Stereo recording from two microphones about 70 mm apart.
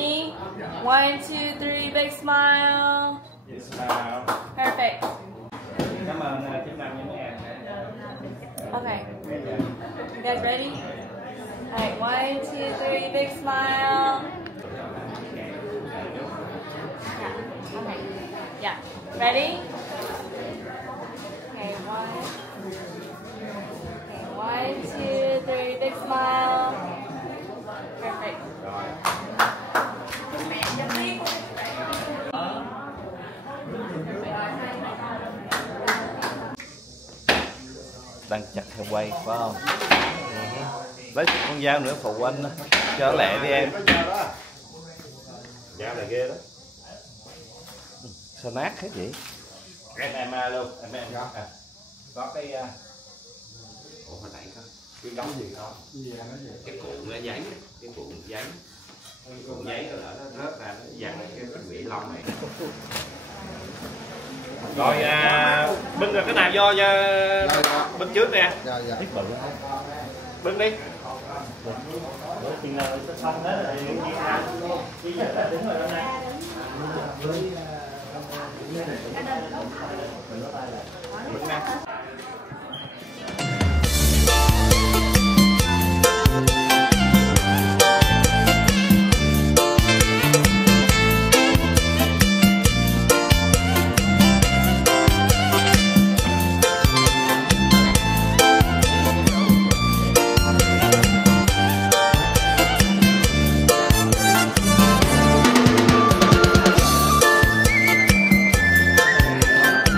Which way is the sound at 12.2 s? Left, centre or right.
Right.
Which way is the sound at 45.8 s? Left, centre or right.
Centre.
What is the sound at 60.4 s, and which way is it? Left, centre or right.
Speech, centre.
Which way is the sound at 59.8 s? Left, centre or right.
Centre.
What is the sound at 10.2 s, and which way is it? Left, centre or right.
Music, right.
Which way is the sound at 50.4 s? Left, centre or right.
Centre.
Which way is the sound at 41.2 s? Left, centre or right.
Centre.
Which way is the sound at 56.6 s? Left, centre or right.
Centre.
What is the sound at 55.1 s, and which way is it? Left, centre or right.
Speech, centre.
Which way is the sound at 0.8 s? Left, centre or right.
Right.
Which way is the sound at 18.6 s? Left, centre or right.
Right.